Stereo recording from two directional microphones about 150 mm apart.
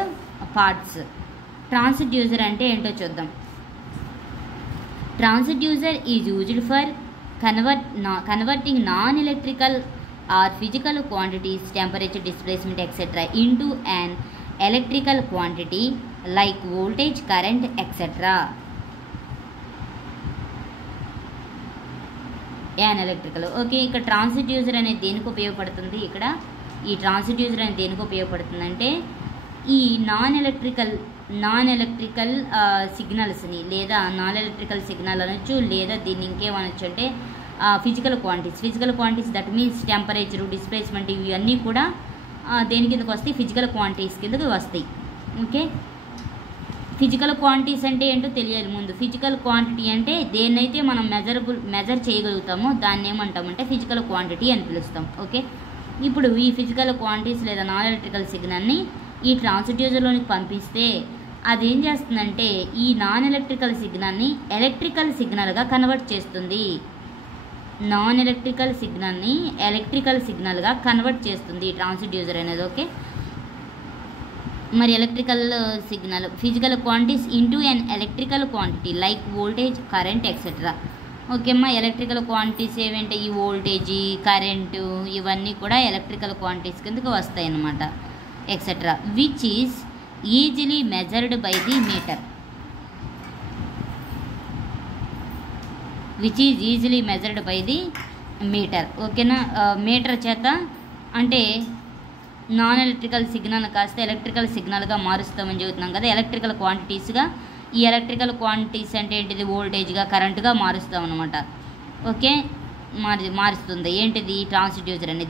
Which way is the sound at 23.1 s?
15° right (ahead or behind).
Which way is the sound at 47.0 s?
10° right (ahead or behind).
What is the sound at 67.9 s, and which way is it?
A woman's voice, 15° right (ahead or behind).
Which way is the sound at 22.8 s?
20° right (ahead or behind).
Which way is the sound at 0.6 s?
10° right (ahead or behind).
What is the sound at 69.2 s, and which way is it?
A woman's voice, 15° right (ahead or behind).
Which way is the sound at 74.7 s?
5° right (ahead or behind).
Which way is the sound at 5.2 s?
10° right (ahead or behind).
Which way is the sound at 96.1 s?
Centre (ahead or behind).